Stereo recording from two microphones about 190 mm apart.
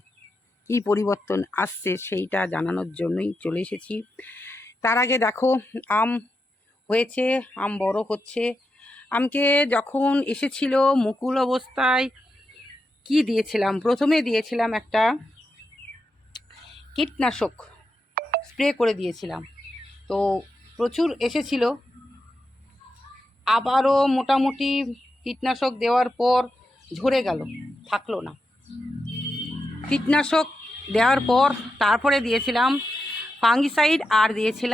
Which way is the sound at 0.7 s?
15° left (ahead or behind).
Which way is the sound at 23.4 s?
Centre (ahead or behind).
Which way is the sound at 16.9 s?
Centre (ahead or behind).